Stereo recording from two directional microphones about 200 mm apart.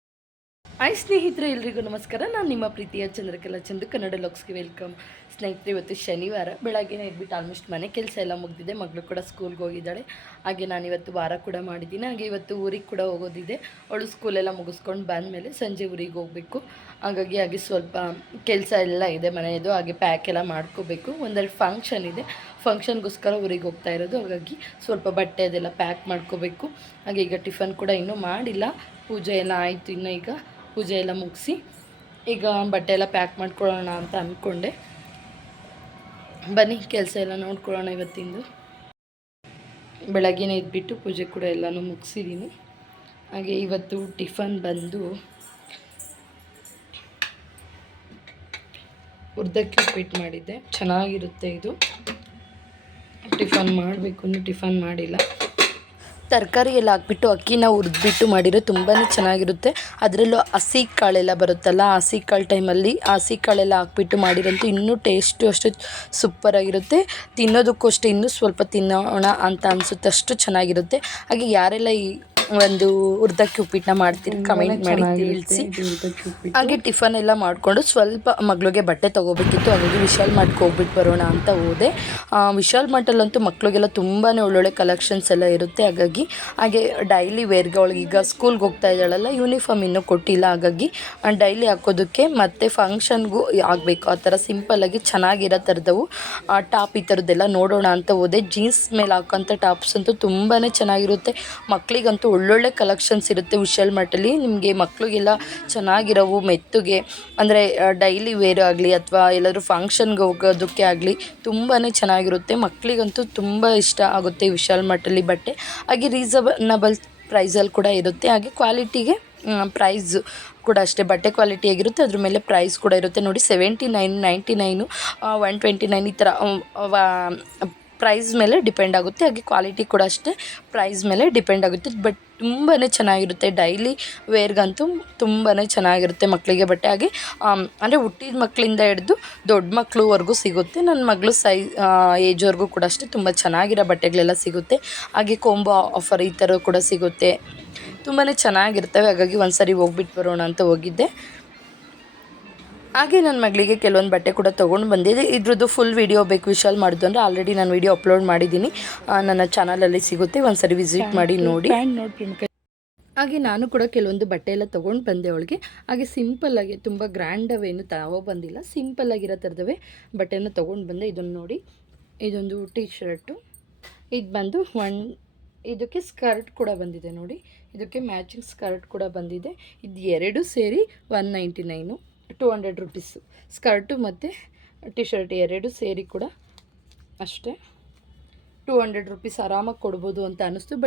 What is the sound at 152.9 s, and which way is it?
A woman's voice, 10° left (ahead or behind).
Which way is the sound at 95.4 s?
5° left (ahead or behind).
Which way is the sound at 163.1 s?
50° right (ahead or behind).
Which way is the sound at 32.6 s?
5° left (ahead or behind).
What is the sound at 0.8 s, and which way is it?
A woman's voice, 10° left (ahead or behind).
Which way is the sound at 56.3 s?
5° left (ahead or behind).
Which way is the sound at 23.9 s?
5° left (ahead or behind).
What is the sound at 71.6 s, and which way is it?
Speech, centre (ahead or behind).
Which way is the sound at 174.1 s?
30° right (ahead or behind).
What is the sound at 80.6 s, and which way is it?
Speech, 5° left (ahead or behind).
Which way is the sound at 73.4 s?
Centre (ahead or behind).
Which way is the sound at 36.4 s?
10° left (ahead or behind).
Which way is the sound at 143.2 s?
5° left (ahead or behind).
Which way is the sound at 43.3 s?
5° left (ahead or behind).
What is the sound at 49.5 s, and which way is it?
A woman's voice, centre (ahead or behind).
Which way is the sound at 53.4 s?
Centre (ahead or behind).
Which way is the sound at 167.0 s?
50° right (ahead or behind).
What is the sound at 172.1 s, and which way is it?
A woman's voice, 45° right (ahead or behind).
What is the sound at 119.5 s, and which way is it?
A woman's voice, centre (ahead or behind).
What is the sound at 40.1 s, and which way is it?
A woman's voice, centre (ahead or behind).